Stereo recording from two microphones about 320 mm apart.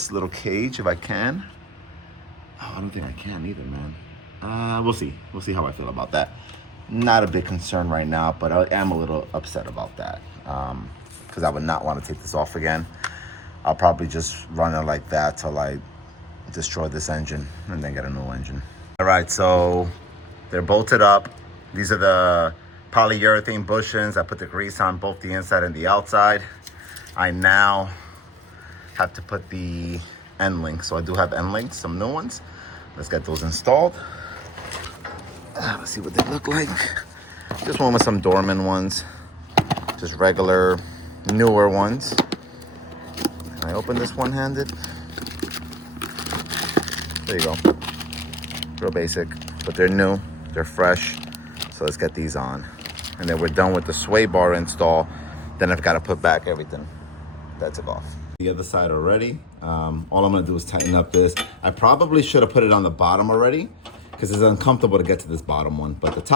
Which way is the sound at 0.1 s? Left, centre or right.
Centre.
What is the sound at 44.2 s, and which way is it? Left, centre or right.
Speech, centre.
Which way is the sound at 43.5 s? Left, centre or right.
Centre.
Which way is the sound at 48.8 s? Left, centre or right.
Centre.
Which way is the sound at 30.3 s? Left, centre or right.
Centre.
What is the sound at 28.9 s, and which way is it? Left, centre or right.
Speech, centre.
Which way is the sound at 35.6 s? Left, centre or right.
Centre.